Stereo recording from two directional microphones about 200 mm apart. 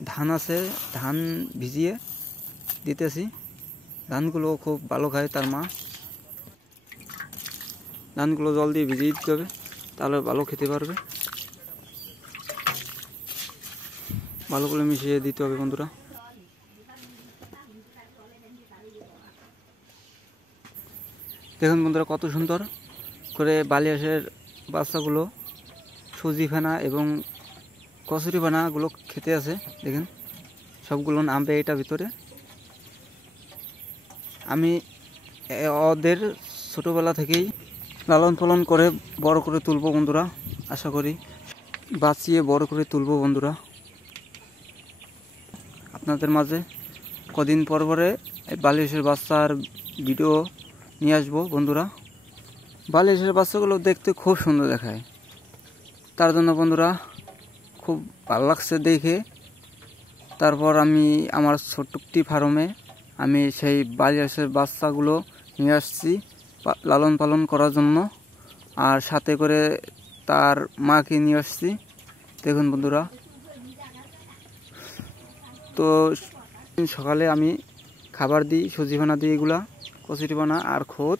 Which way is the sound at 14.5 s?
Centre (ahead or behind).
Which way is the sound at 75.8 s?
10° left (ahead or behind).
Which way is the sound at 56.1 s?
10° left (ahead or behind).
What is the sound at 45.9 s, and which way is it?
Speech, 10° left (ahead or behind).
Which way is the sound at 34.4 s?
Centre (ahead or behind).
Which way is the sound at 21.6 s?
5° right (ahead or behind).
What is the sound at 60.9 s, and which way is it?
Speech, 10° left (ahead or behind).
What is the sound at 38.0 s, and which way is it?
Speech, 15° left (ahead or behind).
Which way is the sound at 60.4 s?
10° left (ahead or behind).